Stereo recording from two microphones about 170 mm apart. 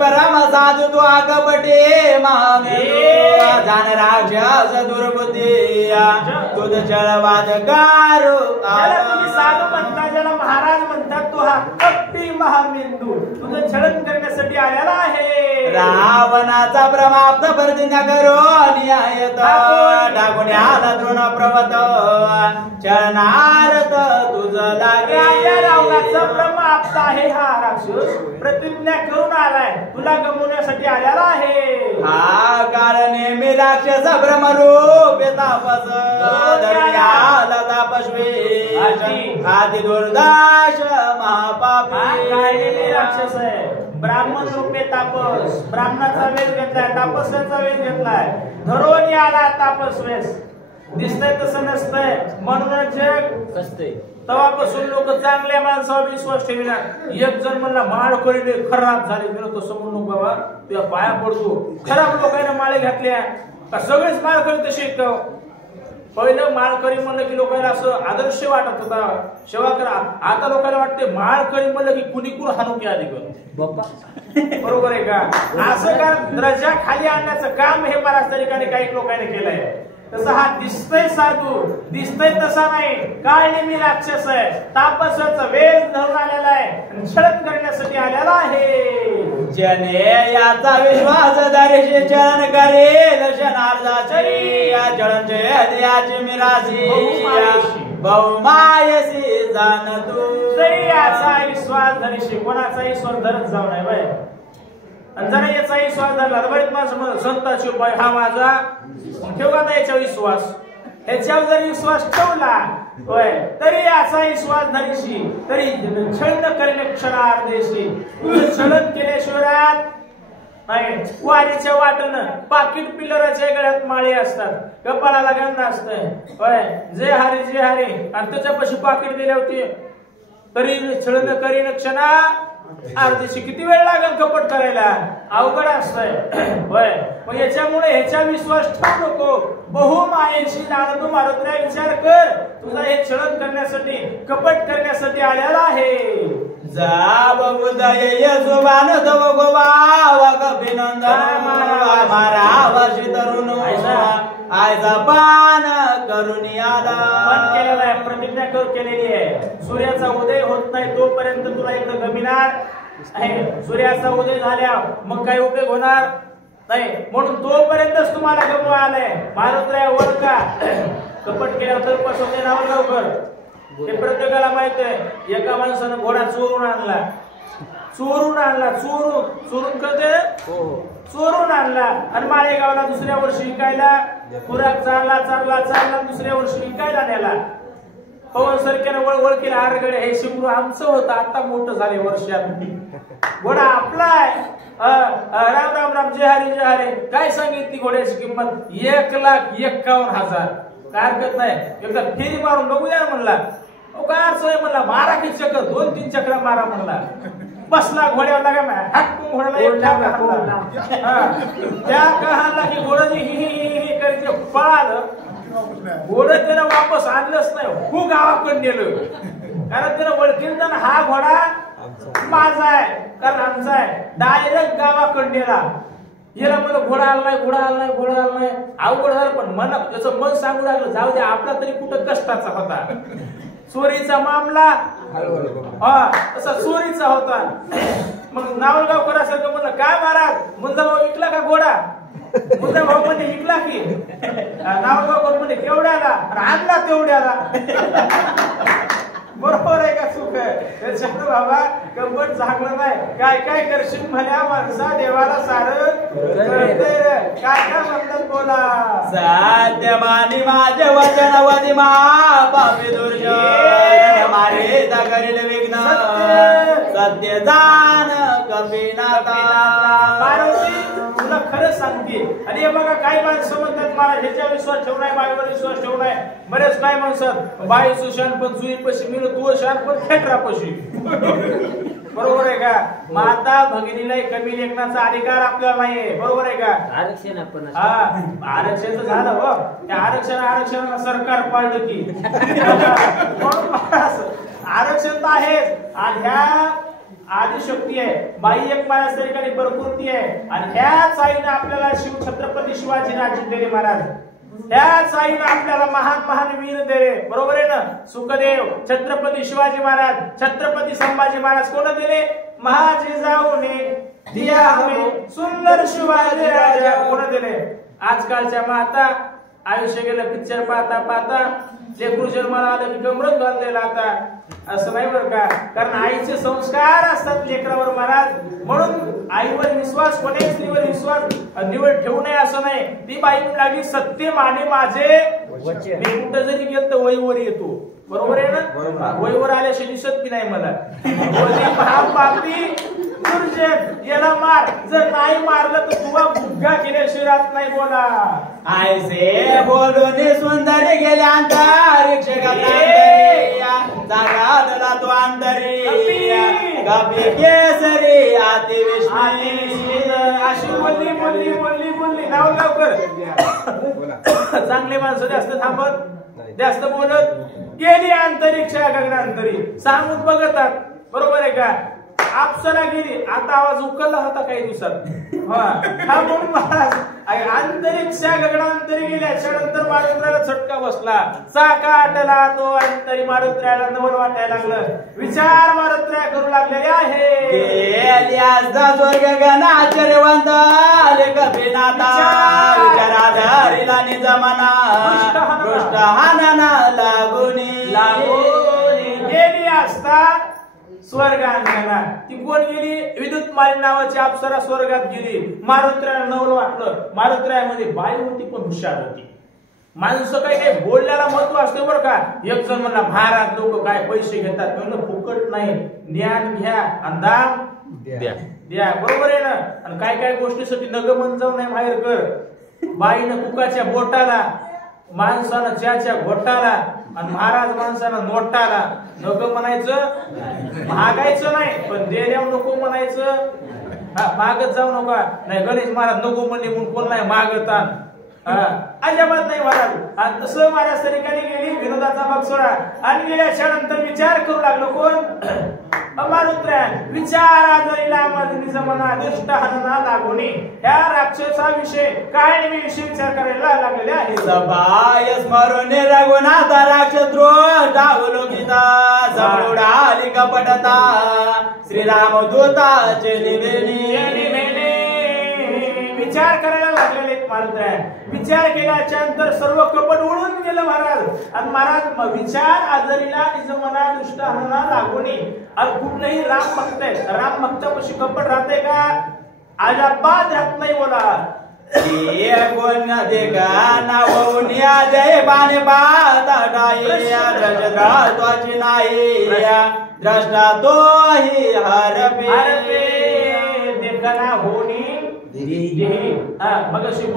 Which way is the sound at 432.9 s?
10° left (ahead or behind).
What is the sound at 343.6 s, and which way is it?
A woman's voice, 15° left (ahead or behind).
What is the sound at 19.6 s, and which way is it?
Speech, 15° right (ahead or behind).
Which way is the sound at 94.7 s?
15° right (ahead or behind).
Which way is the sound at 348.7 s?
20° right (ahead or behind).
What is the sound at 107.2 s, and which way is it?
A man's voice, 10° left (ahead or behind).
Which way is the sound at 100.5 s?
15° left (ahead or behind).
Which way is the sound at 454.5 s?
20° right (ahead or behind).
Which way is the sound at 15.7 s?
20° right (ahead or behind).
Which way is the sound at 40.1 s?
20° right (ahead or behind).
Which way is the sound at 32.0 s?
20° right (ahead or behind).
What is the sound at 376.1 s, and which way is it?
A man's voice, 10° left (ahead or behind).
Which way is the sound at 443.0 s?
15° left (ahead or behind).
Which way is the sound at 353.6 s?
20° right (ahead or behind).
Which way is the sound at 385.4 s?
15° left (ahead or behind).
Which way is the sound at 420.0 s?
10° left (ahead or behind).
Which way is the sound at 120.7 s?
15° left (ahead or behind).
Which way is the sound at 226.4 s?
15° left (ahead or behind).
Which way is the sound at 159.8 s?
15° left (ahead or behind).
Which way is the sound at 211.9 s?
15° left (ahead or behind).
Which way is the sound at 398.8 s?
15° left (ahead or behind).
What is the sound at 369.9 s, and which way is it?
A man's voice, 10° left (ahead or behind).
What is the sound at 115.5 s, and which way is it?
A man's voice, 15° left (ahead or behind).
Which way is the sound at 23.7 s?
15° right (ahead or behind).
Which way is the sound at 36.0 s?
15° right (ahead or behind).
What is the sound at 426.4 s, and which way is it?
A man's voice, 10° left (ahead or behind).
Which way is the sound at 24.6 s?
15° right (ahead or behind).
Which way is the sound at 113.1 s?
15° left (ahead or behind).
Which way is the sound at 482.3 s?
20° right (ahead or behind).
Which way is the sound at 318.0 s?
10° left (ahead or behind).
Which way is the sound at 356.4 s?
15° right (ahead or behind).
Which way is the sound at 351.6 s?
20° right (ahead or behind).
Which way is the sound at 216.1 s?
10° left (ahead or behind).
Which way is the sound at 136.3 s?
15° left (ahead or behind).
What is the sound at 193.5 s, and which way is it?
A woman's voice, 15° left (ahead or behind).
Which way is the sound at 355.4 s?
15° right (ahead or behind).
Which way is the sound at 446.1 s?
15° left (ahead or behind).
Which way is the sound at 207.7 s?
15° left (ahead or behind).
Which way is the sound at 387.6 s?
15° right (ahead or behind).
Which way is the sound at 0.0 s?
15° right (ahead or behind).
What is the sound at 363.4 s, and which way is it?
A man's voice, 10° left (ahead or behind).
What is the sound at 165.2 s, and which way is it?
A man's voice, 10° left (ahead or behind).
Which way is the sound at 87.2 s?
15° left (ahead or behind).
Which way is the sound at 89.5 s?
15° right (ahead or behind).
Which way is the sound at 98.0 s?
20° right (ahead or behind).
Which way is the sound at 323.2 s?
10° left (ahead or behind).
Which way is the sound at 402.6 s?
10° left (ahead or behind).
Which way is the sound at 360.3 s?
15° left (ahead or behind).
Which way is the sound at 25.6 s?
15° left (ahead or behind).